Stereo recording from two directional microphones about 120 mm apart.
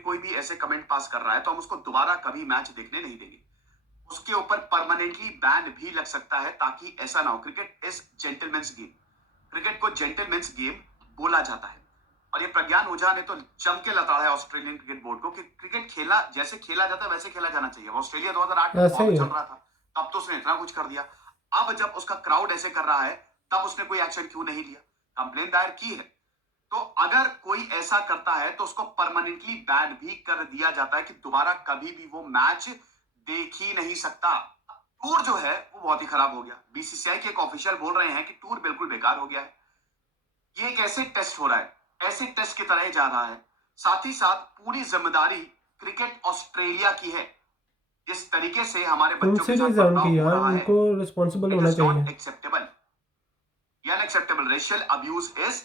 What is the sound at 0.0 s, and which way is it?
A man's voice, 30° right (ahead or behind).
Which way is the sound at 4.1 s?
30° right (ahead or behind).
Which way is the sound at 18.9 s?
30° right (ahead or behind).